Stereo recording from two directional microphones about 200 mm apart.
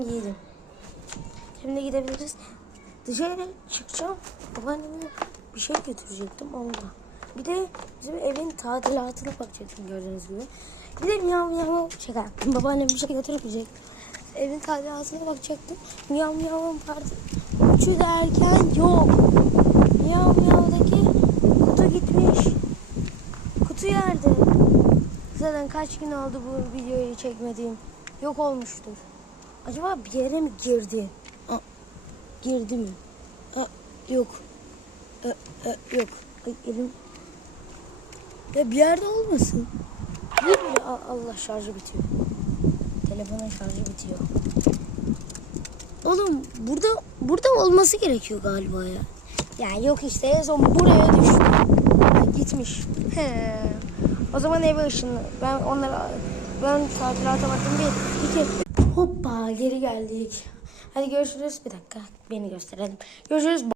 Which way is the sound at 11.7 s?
25° left (ahead or behind).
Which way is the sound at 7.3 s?
10° left (ahead or behind).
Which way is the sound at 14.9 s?
25° left (ahead or behind).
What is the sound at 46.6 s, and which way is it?
Speech, 15° left (ahead or behind).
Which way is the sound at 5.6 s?
10° left (ahead or behind).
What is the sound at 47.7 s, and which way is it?
Speech, 35° left (ahead or behind).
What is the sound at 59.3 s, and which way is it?
Speech, 10° left (ahead or behind).